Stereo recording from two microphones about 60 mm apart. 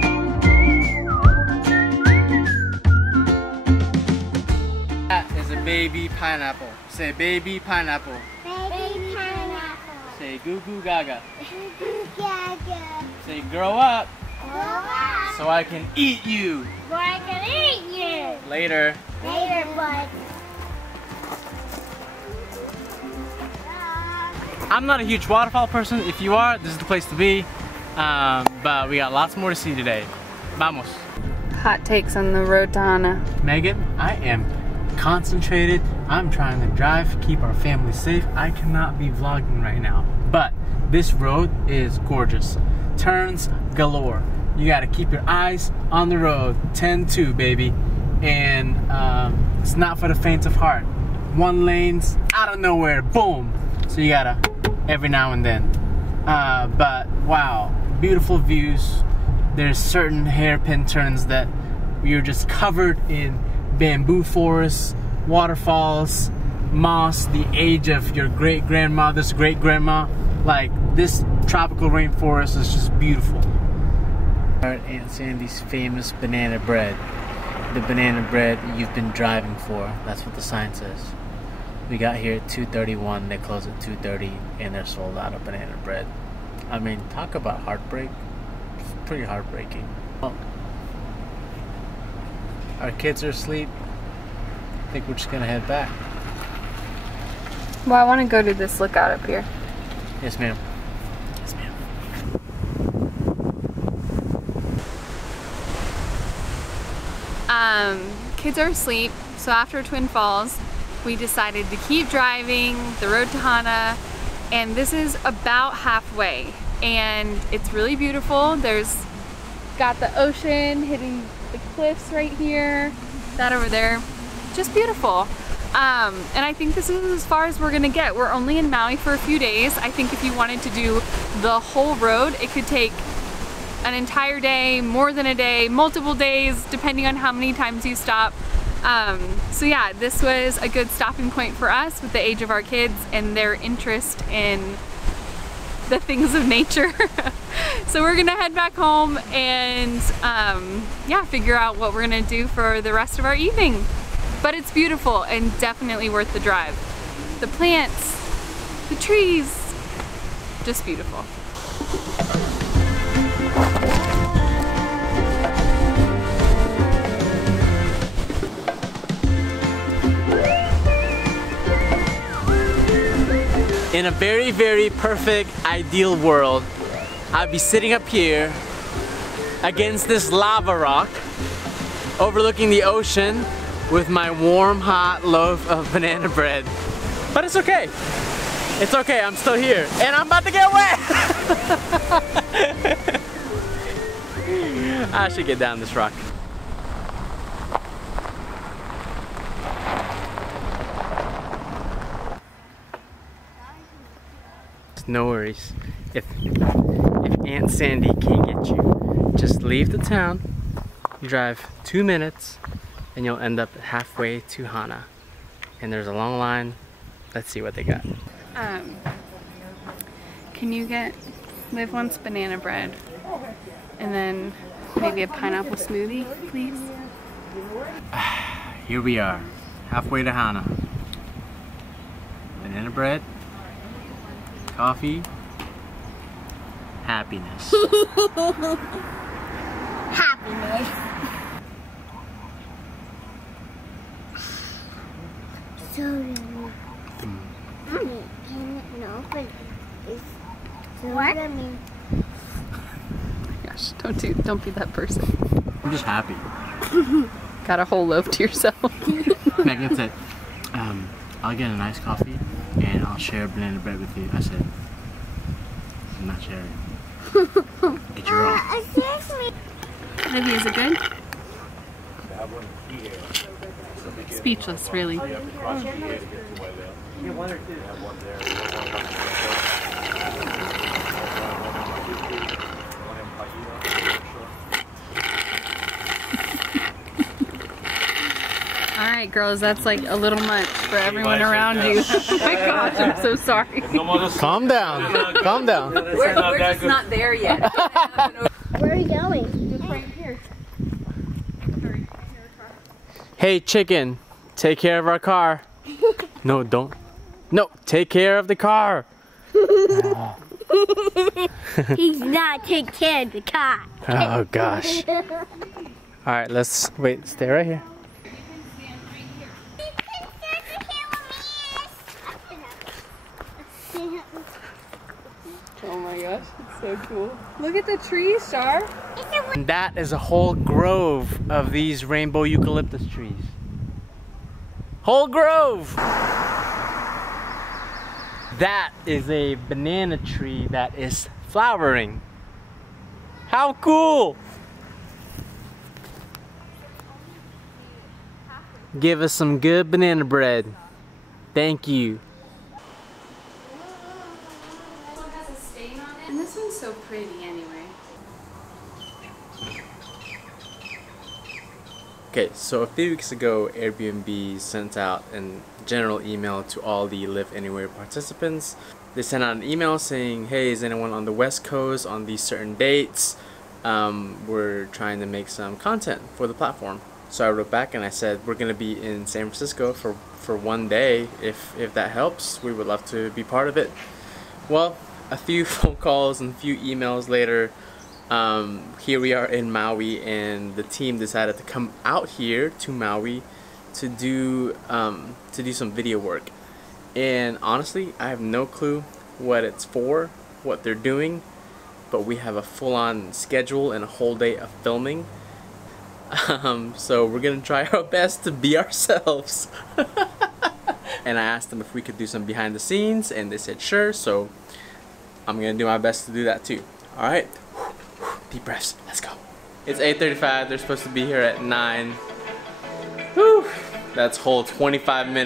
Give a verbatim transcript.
That is a baby pineapple. Say baby pineapple. Baby pineapple. Say goo goo gaga. Goo goo gaga. Say grow up. Grow up. So I can eat you. So I can eat you. Later. Later, bud. I'm not a huge waterfall person. If you are, this is the place to be. Um, but we got lots more to see today. Vamos. Hot takes on the road to Hana. Megan, I am concentrated. I'm trying to drive, keep our family safe. I cannot be vlogging right now. But this road is gorgeous. Turns galore. You gotta keep your eyes on the road. ten two, baby. And um, it's not for the faint of heart. One lanes, out of nowhere, boom. So you gotta, every now and then. Uh, but wow, beautiful views. There's certain hairpin turns that you're just covered in bamboo forests, waterfalls, moss, the age of your great grandmother's great grandma. Like, this tropical rainforest is just beautiful. Aunt Sandy's famous banana bread. The banana bread you've been driving for. That's what the sign says. We got here at two thirty-one, they close at two thirty, and they're sold out of banana bread. I mean, talk about heartbreak. It's pretty heartbreaking. Well, our kids are asleep. I think we're just gonna head back. Well, I want to go to this lookout up here. Yes, ma'am. Yes, ma'am. Um, kids are asleep, so after Twin Falls, we decided to keep driving the road to Hana, and this is about halfway, and it's really beautiful. There's got the ocean hitting the cliffs right here, that over there, just beautiful. Um, and I think this is as far as we're gonna get. We're only in Maui for a few days. I think if you wanted to do the whole road, it could take an entire day, more than a day, multiple days, depending on how many times you stop. Um, so yeah, this was a good stopping point for us with the age of our kids and their interest in the things of nature. So we're gonna head back home and um, yeah, figure out what we're gonna do for the rest of our evening. But it's beautiful and definitely worth the drive. The plants, the trees, just beautiful. In a very, very perfect, ideal world, I'd be sitting up here against this lava rock, overlooking the ocean with my warm, hot loaf of banana bread. But it's okay. It's okay, I'm still here. And I'm about to get wet! I should get down this rock. No worries. If, if Aunt Sandy can't get you, just leave the town, drive two minutes, and you'll end up halfway to Hana. And there's a long line Let's see what they got. Um, can you get, Liv wants banana bread, and then maybe a pineapple smoothie, please? Here we are, halfway to Hana. Banana bread, coffee, happiness. Happiness. So mm. No, but it's so what? I mean. Oh my gosh, don't do don't be that person. I'm just happy. Got a whole loaf to yourself. Megan said, um, I'll get a nice coffee and I'll share banana bread with you. I said, I'm not sharing. Get your own. Uh, excuse me. Olivia, is it good? Speechless, really. Alright girls, that's like a little much for everyone around you. Oh my gosh, I'm so sorry. Calm down. Calm down. We're, we're just not there yet. Where are you going? Just right here. Hey chicken, take care of our car. No, don't. No, take care of the car. He's not taking care of the car. Oh gosh. Alright, let's wait, stay right here. Oh my gosh, it's so cool. Look at the trees, Char. And that is a whole grove of these rainbow eucalyptus trees. Whole grove! That is a banana tree that is flowering. How cool! Give us some good banana bread. Thank you. And this one's so pretty anyway. Okay, so a few weeks ago, Airbnb sent out a general email to all the Live Anywhere participants. They sent out an email saying, hey, is anyone on the West Coast on these certain dates? Um, we're trying to make some content for the platform. So I wrote back and I said, we're going to be in San Francisco for, for one day. If, if that helps, we would love to be part of it. Well, a few phone calls and a few emails later, um, here we are in Maui, and the team decided to come out here to Maui to do um, to do some video work. And honestly, I have no clue what it's for, what they're doing, but we have a full-on schedule and a whole day of filming. Um, so we're gonna try our best to be ourselves. And I asked them if we could do some behind the scenes, and they said sure, so I'm gonna do my best to do that too. Alright, deep breaths, let's go. It's eight thirty-five, they're supposed to be here at nine. Whew, that's whole twenty-five minutes.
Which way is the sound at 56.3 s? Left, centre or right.
Centre.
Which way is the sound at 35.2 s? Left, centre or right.
Centre.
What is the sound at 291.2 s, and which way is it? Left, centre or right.
Speech, left.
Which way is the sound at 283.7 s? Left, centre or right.
Right.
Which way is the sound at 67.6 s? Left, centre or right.
Right.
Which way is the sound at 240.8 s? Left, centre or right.
Right.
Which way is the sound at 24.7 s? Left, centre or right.
Centre.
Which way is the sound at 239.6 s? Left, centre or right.
Right.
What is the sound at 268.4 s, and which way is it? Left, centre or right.
A child's voice, left.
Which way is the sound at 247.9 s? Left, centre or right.
Left.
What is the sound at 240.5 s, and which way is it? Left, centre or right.
Speech, right.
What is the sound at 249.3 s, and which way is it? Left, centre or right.
Speech, right.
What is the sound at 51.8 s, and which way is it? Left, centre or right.
Speech, centre.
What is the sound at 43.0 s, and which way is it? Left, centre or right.
Speech, centre.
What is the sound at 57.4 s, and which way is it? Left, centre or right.
Speech, centre.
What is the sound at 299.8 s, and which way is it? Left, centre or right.
Horse, left.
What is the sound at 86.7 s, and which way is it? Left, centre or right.
Speech, centre.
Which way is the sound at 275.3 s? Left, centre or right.
Right.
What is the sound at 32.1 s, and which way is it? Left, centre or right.
Speech, left.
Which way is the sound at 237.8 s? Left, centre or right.
Left.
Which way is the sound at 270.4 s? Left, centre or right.
Centre.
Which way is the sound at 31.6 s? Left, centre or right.
Left.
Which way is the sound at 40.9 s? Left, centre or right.
Centre.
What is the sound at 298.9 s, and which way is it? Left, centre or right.
Speech, right.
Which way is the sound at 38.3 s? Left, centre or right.
Right.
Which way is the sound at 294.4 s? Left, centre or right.
Centre.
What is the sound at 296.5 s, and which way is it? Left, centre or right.
Speech, right.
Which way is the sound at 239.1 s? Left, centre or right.
Right.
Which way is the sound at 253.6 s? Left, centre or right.
Centre.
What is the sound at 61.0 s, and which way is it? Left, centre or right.
Speech, centre.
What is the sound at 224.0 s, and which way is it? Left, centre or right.
A woman's voice, right.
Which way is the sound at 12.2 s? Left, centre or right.
Centre.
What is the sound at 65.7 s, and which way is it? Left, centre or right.
Speech, right.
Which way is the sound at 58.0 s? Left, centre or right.
Centre.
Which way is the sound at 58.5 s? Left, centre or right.
Centre.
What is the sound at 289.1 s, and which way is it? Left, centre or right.
Speech, left.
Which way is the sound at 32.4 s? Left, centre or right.
Left.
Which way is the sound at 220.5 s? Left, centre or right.
Centre.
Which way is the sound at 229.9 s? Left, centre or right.
Centre.